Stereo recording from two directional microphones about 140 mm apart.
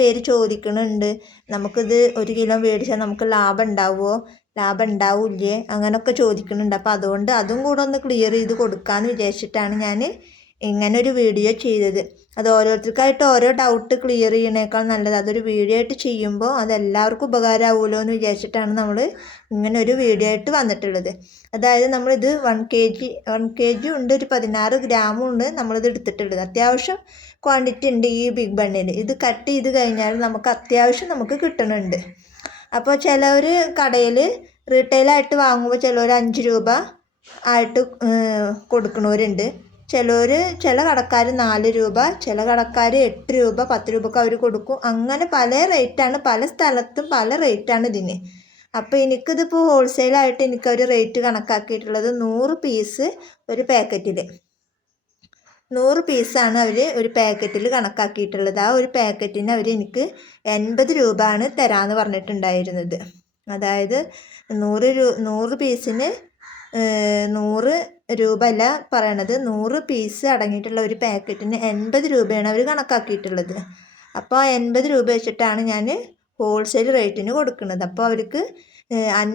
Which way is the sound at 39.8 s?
30° left (ahead or behind).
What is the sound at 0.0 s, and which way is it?
Speech, 30° left (ahead or behind).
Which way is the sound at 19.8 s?
35° left (ahead or behind).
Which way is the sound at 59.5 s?
30° left (ahead or behind).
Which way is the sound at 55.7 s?
35° left (ahead or behind).